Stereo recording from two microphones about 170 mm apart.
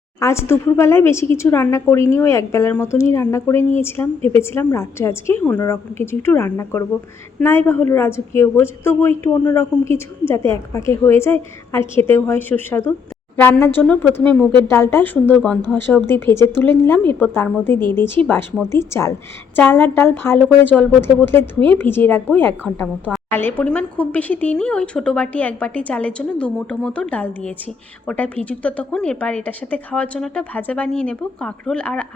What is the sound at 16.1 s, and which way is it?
Speech, 15° left (ahead or behind).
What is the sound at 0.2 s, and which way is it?
A woman's voice, 15° left (ahead or behind).